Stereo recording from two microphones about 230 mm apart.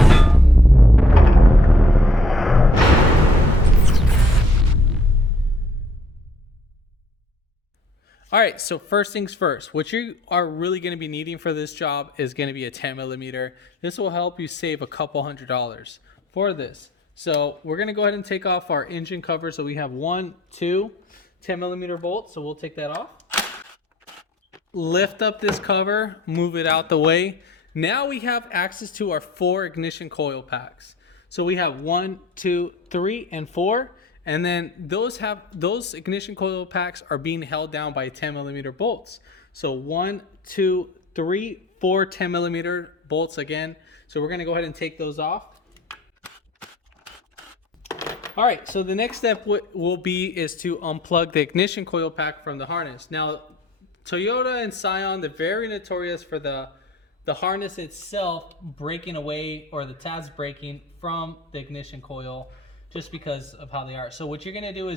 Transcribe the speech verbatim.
All right, so first things first, what you are really going to be needing for this job is going to be a ten millimeter. This will help you save a couple hundred dollars for this. So we're going to go ahead and take off our engine cover. So we have one, two ten millimeter bolts. So we'll take that off. Lift up this cover, move it out the way. Now we have access to our four ignition coil packs. So we have one, two, three, and four. And then those have those ignition coil packs are being held down by ten millimeter bolts. So one, two, three, four ten millimeter bolts again. So we're going to go ahead and take those off. All right, so the next step will be is to unplug the ignition coil pack from the harness. Now, Toyota and Scion, they're very notorious for the the harness itself breaking away, or the tabs breaking from the ignition coil, just because of how they are. So what you're going to do is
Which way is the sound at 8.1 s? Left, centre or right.
Left.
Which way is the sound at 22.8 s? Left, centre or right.
Centre.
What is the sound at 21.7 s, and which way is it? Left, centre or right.
Speech, left.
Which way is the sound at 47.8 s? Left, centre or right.
Centre.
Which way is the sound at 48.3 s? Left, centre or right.
Left.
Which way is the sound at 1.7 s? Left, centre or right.
Centre.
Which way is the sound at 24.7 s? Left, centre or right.
Left.